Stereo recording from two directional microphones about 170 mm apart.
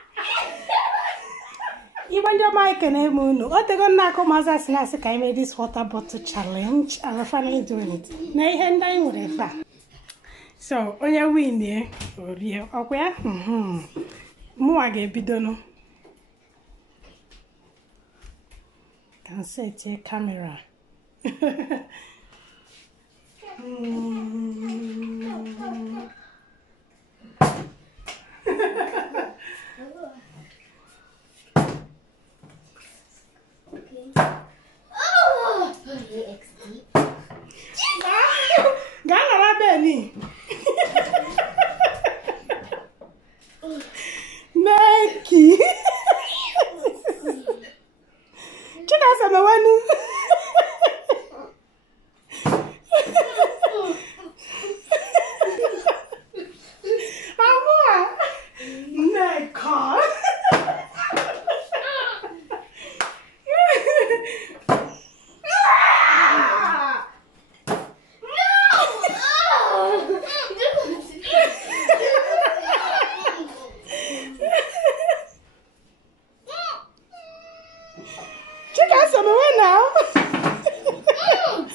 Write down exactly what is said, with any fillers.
Even Mike and Moon, what they gonna come as a snack? I made this water bottle challenge, and I'm finally doing it. Nay, and I whatever. So, on your windy, or dear, okay? Hm. More get bidono. Can set a camera. Nike. Check out some one. Check out some more now.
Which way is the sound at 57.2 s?
60° right (ahead or behind).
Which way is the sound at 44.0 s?
35° right (ahead or behind).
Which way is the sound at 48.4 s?
15° right (ahead or behind).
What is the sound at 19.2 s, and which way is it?
Speech, 20° right (ahead or behind).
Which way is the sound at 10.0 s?
Centre (ahead or behind).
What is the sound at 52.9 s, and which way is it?
Laughter, 25° right (ahead or behind).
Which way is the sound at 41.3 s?
50° right (ahead or behind).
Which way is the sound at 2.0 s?
15° right (ahead or behind).